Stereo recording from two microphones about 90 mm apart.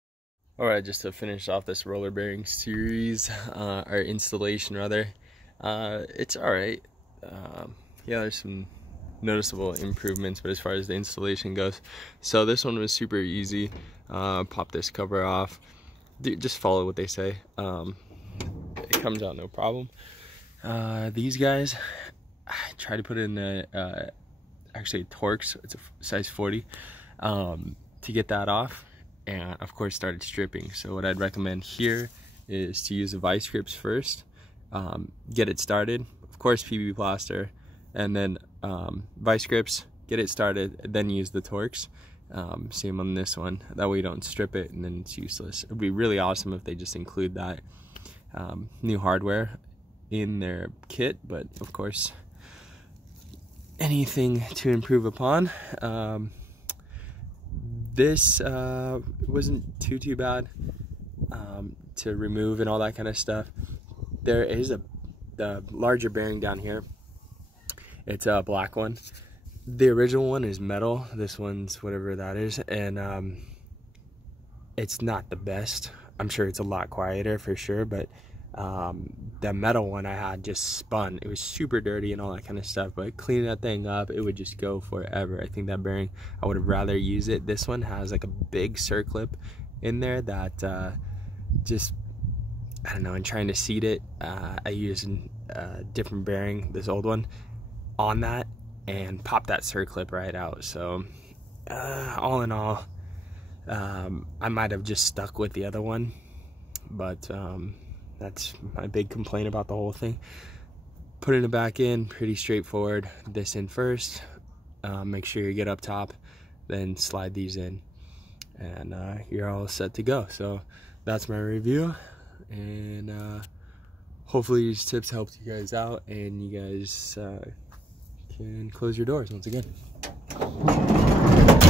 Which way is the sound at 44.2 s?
15° right (ahead or behind).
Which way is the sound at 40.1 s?
10° right (ahead or behind).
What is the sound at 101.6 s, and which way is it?
Speech, 20° left (ahead or behind).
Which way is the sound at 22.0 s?
10° right (ahead or behind).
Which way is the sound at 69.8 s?
Centre (ahead or behind).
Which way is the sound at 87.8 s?
5° left (ahead or behind).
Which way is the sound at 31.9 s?
15° right (ahead or behind).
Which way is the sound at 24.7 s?
15° right (ahead or behind).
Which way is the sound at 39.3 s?
5° left (ahead or behind).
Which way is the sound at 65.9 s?
30° right (ahead or behind).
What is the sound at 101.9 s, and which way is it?
Speech, centre (ahead or behind).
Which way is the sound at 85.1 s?
5° right (ahead or behind).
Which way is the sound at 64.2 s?
15° right (ahead or behind).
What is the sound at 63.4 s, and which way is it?
Speech, 25° right (ahead or behind).